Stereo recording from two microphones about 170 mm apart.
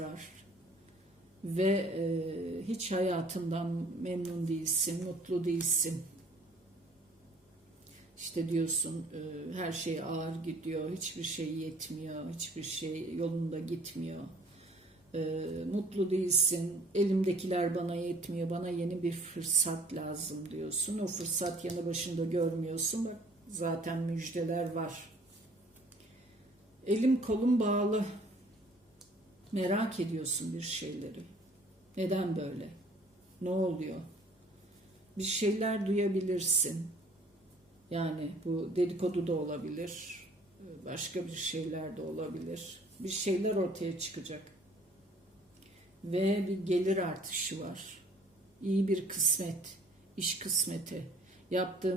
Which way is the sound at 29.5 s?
40° right (ahead or behind).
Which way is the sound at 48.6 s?
50° right (ahead or behind).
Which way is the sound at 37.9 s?
35° right (ahead or behind).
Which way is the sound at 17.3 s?
40° right (ahead or behind).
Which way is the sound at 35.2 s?
40° right (ahead or behind).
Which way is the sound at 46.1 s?
40° right (ahead or behind).